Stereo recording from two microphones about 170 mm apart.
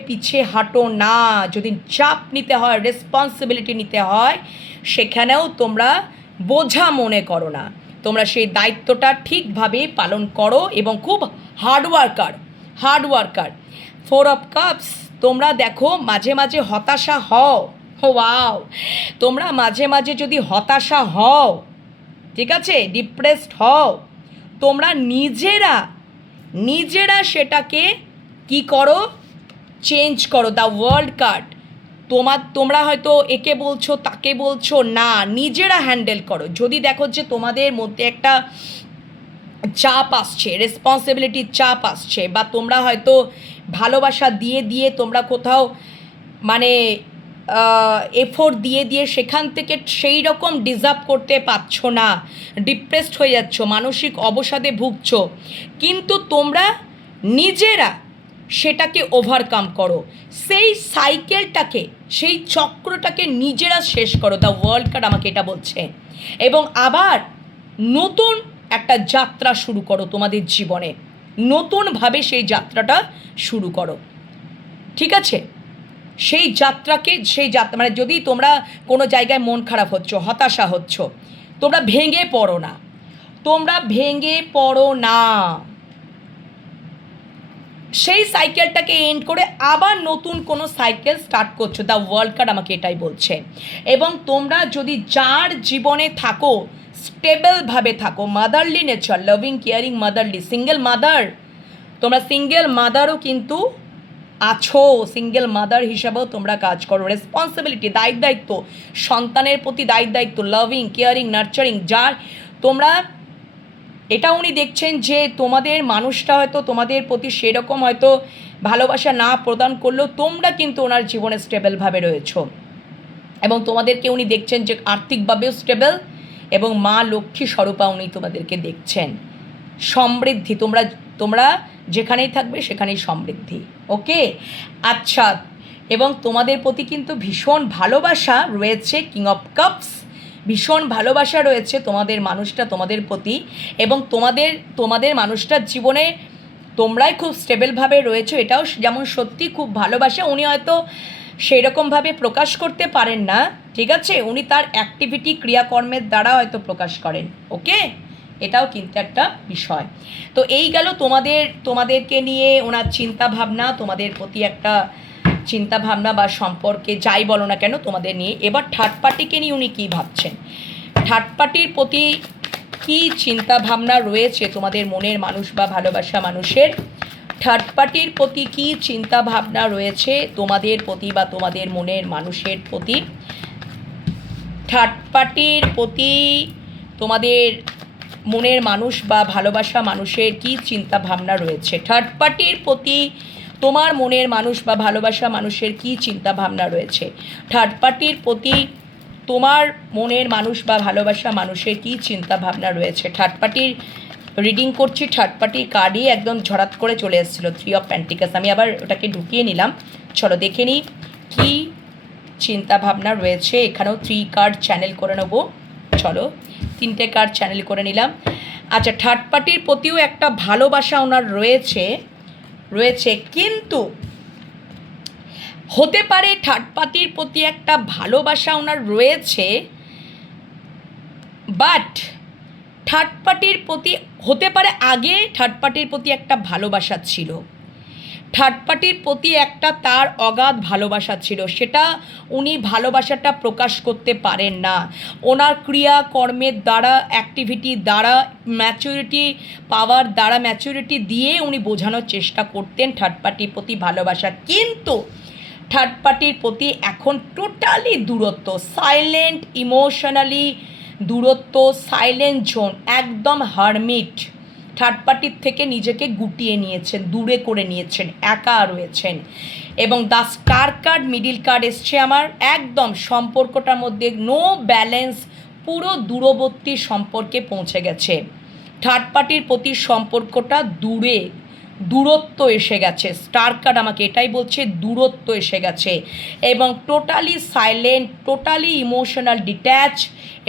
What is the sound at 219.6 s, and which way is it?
A woman's voice, 20° right (ahead or behind).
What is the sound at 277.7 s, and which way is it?
Speech, 10° right (ahead or behind).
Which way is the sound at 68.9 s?
25° right (ahead or behind).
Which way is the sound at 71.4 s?
15° right (ahead or behind).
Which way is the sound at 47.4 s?
20° right (ahead or behind).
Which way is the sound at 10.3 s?
20° right (ahead or behind).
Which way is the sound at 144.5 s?
20° right (ahead or behind).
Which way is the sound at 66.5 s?
20° right (ahead or behind).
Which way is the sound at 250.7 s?
15° right (ahead or behind).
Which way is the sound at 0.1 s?
20° right (ahead or behind).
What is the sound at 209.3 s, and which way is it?
Speech, 35° left (ahead or behind).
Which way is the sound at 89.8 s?
20° right (ahead or behind).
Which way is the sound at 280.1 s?
20° right (ahead or behind).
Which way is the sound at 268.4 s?
25° right (ahead or behind).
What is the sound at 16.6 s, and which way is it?
Speech, 20° right (ahead or behind).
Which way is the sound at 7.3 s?
5° right (ahead or behind).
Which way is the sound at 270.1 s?
Centre (ahead or behind).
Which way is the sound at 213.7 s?
20° right (ahead or behind).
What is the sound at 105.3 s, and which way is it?
A woman's voice, 20° right (ahead or behind).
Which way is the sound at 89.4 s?
15° right (ahead or behind).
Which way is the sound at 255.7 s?
25° right (ahead or behind).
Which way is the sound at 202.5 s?
5° right (ahead or behind).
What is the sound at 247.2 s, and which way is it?
Speech, 5° right (ahead or behind).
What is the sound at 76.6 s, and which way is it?
Speech, 5° right (ahead or behind).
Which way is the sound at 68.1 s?
5° right (ahead or behind).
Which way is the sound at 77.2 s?
20° right (ahead or behind).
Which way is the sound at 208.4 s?
10° right (ahead or behind).